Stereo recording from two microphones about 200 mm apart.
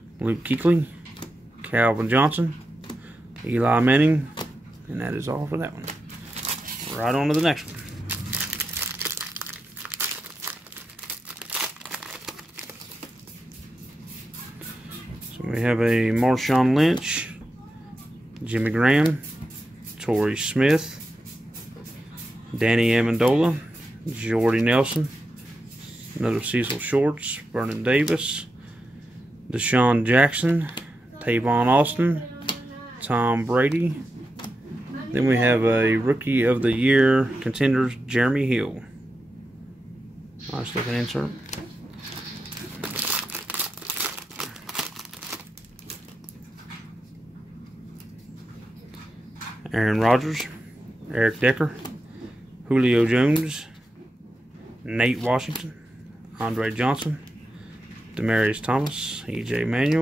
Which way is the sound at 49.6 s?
Centre (ahead or behind).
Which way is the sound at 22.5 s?
5° right (ahead or behind).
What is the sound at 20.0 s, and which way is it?
Speech, 5° right (ahead or behind).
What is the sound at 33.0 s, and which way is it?
Speech, 10° right (ahead or behind).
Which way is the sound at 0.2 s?
10° right (ahead or behind).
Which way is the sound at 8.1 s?
10° right (ahead or behind).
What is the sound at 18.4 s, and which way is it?
Speech, 5° right (ahead or behind).